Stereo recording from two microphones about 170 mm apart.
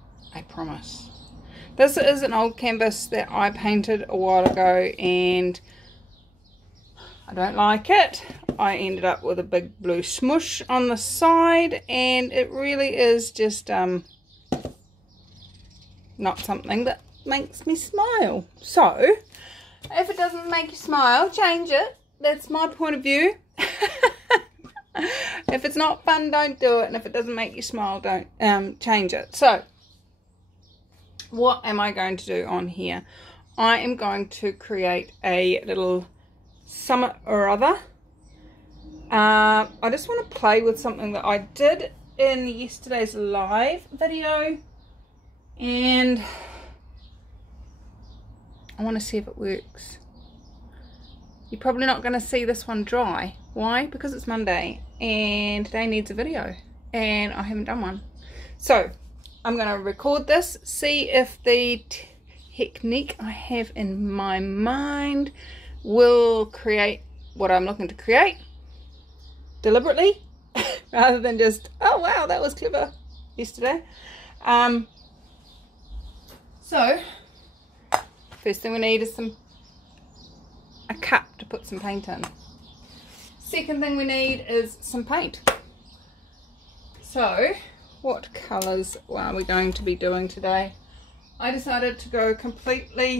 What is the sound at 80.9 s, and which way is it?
Speech, 5° right (ahead or behind).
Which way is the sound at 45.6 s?
40° right (ahead or behind).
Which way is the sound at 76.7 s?
45° right (ahead or behind).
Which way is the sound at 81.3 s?
5° left (ahead or behind).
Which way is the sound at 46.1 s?
20° right (ahead or behind).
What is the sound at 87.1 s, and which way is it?
A woman's voice, 55° left (ahead or behind).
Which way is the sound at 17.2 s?
20° right (ahead or behind).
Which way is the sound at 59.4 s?
15° right (ahead or behind).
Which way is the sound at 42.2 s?
25° right (ahead or behind).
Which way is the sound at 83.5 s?
40° left (ahead or behind).